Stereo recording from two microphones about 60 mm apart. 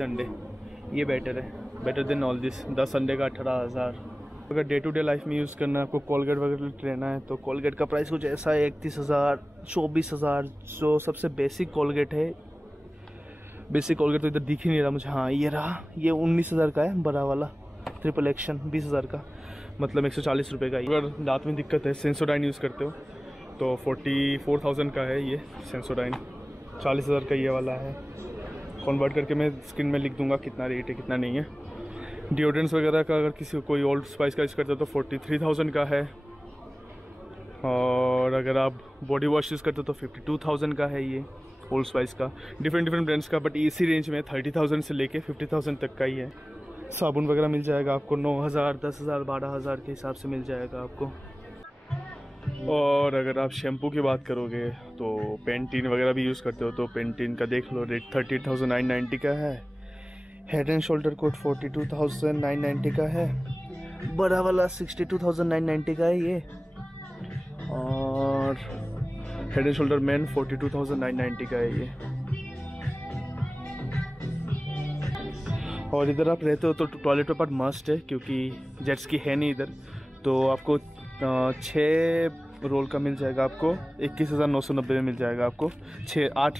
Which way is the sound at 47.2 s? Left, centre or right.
Right.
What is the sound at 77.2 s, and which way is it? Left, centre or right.
Speech, centre.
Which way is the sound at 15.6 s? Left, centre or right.
Right.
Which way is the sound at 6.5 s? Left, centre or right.
Centre.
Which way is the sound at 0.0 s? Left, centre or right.
Centre.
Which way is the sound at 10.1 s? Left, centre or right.
Right.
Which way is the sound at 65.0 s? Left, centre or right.
Centre.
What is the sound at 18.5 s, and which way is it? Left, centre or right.
A man's voice, centre.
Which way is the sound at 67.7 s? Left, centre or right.
Centre.